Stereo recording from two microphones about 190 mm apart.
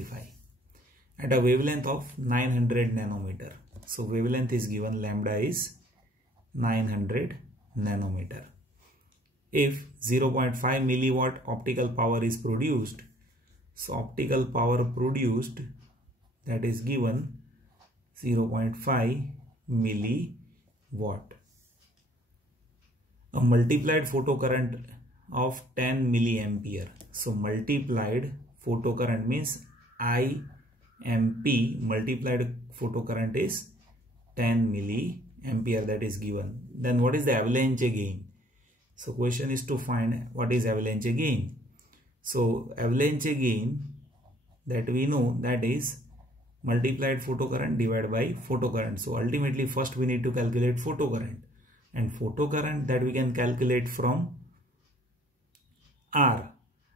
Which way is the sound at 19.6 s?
50° right (ahead or behind).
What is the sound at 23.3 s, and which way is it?
Speech, 45° right (ahead or behind).